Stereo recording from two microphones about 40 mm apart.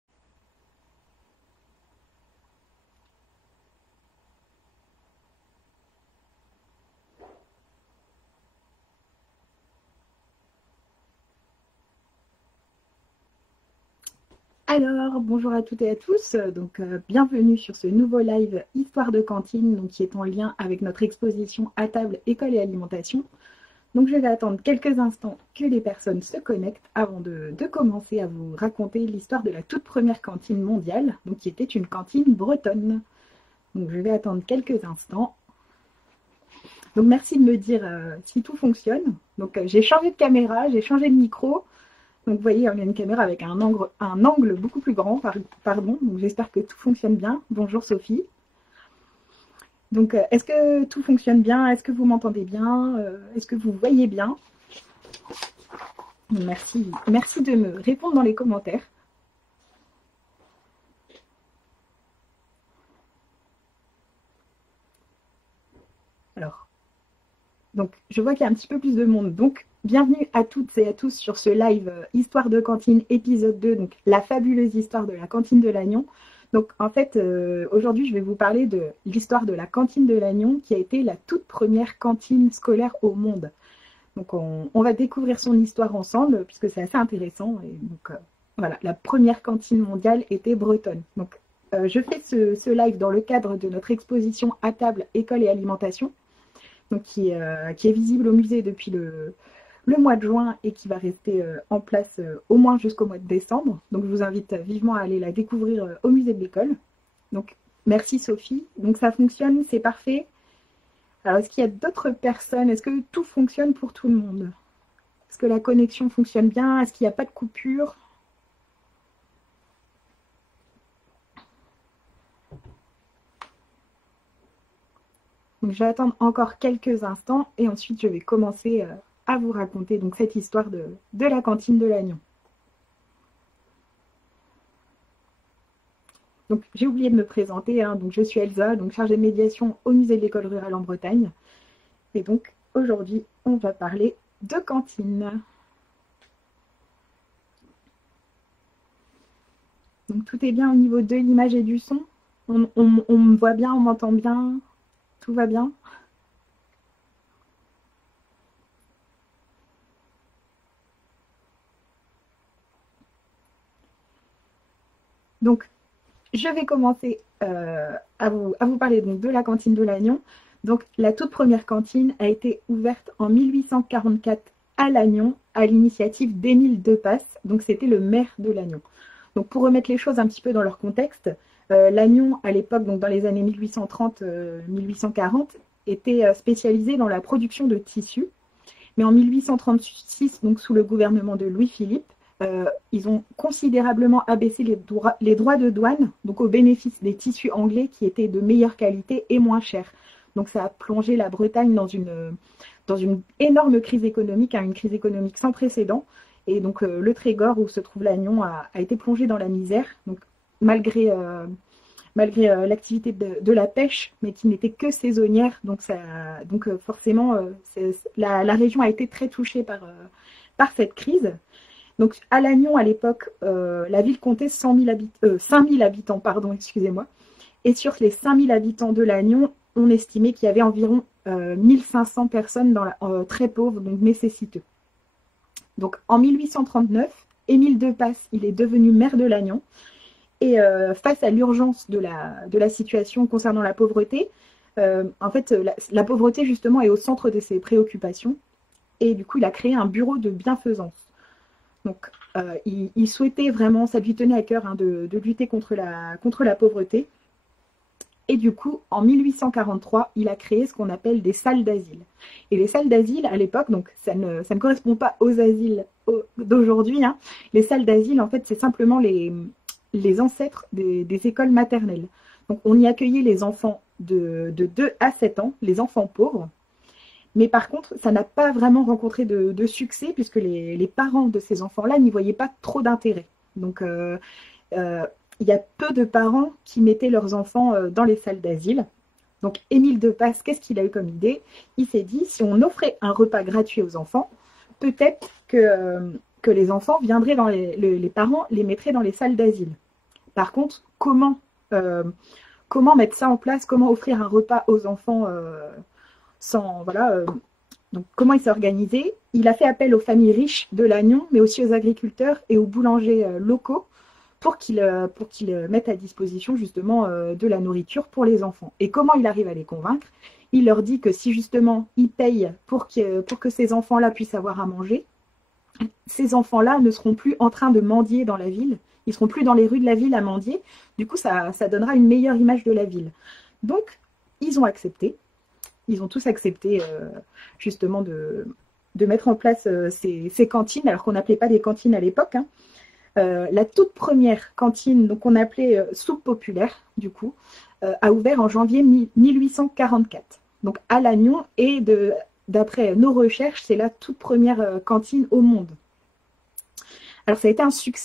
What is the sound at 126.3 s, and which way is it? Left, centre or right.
Speech, left.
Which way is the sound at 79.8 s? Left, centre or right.
Centre.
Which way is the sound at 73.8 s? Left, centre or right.
Left.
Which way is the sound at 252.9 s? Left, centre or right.
Left.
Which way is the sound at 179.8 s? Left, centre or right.
Left.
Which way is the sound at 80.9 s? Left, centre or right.
Left.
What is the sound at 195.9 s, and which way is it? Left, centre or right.
A woman's voice, centre.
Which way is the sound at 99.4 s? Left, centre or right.
Left.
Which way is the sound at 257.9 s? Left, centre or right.
Left.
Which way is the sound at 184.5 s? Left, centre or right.
Left.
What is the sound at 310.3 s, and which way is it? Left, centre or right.
Speech, centre.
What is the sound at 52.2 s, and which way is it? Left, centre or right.
Speech, left.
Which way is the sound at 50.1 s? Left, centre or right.
Left.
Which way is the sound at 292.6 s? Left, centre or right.
Left.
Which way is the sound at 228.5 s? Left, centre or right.
Centre.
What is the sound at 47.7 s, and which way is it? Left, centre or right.
Speech, left.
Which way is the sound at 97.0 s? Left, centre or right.
Left.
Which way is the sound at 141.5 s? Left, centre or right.
Left.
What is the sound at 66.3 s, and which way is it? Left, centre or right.
Speech, left.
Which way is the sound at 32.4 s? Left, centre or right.
Left.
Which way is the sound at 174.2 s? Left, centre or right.
Centre.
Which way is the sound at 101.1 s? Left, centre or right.
Left.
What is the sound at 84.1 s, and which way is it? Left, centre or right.
Speech, centre.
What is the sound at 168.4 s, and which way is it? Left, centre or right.
Speech, centre.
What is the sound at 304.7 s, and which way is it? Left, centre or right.
Speech, centre.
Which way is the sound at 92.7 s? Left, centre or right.
Centre.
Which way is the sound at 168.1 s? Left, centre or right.
Left.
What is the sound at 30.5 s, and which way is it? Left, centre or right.
Speech, centre.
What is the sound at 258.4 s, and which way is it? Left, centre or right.
Speech, centre.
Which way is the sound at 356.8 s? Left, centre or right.
Centre.